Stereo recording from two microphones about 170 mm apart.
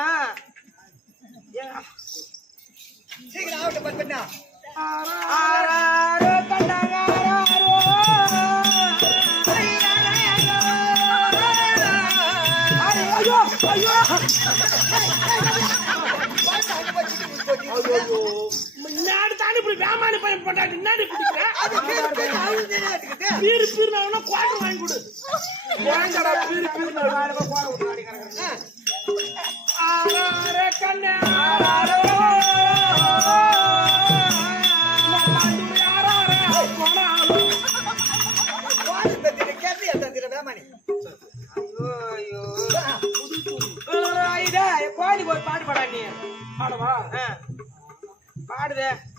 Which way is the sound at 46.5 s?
15° right (ahead or behind).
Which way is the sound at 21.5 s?
5° right (ahead or behind).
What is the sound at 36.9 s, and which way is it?
Music, 15° right (ahead or behind).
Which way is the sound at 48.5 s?
5° left (ahead or behind).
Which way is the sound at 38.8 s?
15° right (ahead or behind).